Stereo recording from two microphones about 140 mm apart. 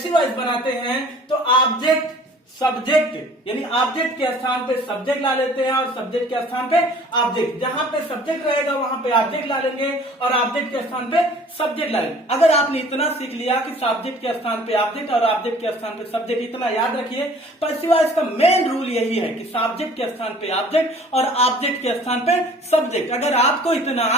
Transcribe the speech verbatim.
Wise बनाते हैं तो ऑब्जेक्ट सब्जेक्ट यानी ऑब्जेक्ट के स्थान पे सब्जेक्ट ला लेते हैं और सब्जेक्ट के स्थान पे ऑब्जेक्ट, जहां पे सब्जेक्ट रहेगा वहां पे ऑब्जेक्ट ला लेंगे और ऑब्जेक्ट के स्थान पे सब्जेक्ट ला लेंगे। अगर आपने इतना सीख लिया कि सब्जेक्ट के स्थान पे ऑब्जेक्ट और ऑब्जेक्ट के स्थान पे सब्जेक्ट, इतना याद रखिए। पैसिव वॉइस का मेन रूल यही है कि सब्जेक्ट के स्थान पे ऑब्जेक्ट और ऑब्जेक्ट के स्थान पे सब्जेक्ट। अगर आपको इतना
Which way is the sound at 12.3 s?
50° left (ahead or behind).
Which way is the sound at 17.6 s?
45° left (ahead or behind).